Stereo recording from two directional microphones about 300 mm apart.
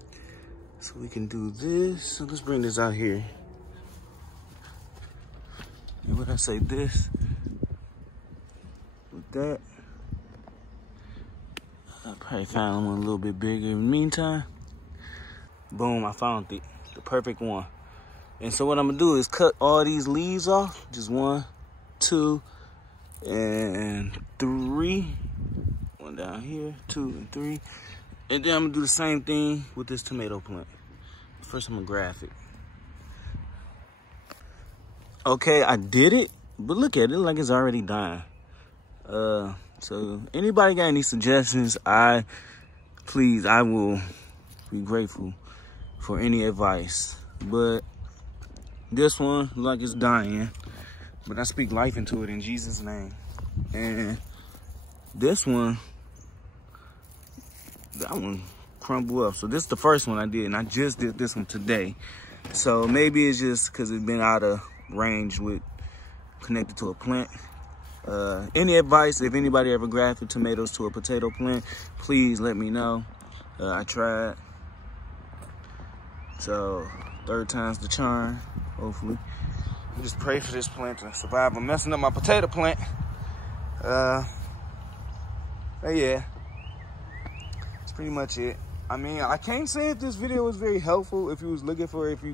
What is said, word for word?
So we can do this. So let's bring this out here. And when I say this, with that, I'll probably find one a little bit bigger. In the meantime, boom, I found the, the perfect one. And so what I'm gonna do is cut all these leaves off. Just one, two, and three. One down here, two and three. And then I'm gonna do the same thing with this tomato plant. First I'm gonna graft it. Okay, I did it, but look at it, like it's already dying. Uh, so anybody got any suggestions? I, please, I will be grateful for any advice. But this one, like it's dying, but I speak life into it in Jesus' name. And this one, that one crumble up. So this is the first one I did, and I just did this one today. So maybe it's just because it's been out of range with connected to a plant. Uh, any advice, if anybody ever grafted tomatoes to a potato plant, please let me know. Uh, I tried. So third time's the charm, hopefully. I just pray for this plant to survive. I'm messing up my potato plant. Uh, but yeah, that's pretty much it. I mean, I can't say if this video was very helpful. If you was looking for, if you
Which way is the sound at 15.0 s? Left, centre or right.
Centre.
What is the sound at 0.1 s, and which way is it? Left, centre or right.
Speech, centre.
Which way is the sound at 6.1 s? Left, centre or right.
Centre.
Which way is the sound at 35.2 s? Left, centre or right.
Centre.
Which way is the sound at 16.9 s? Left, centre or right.
Centre.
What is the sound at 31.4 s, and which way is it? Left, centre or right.
Speech, left.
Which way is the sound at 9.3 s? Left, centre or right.
Centre.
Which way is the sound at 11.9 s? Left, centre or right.
Centre.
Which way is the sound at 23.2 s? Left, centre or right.
Centre.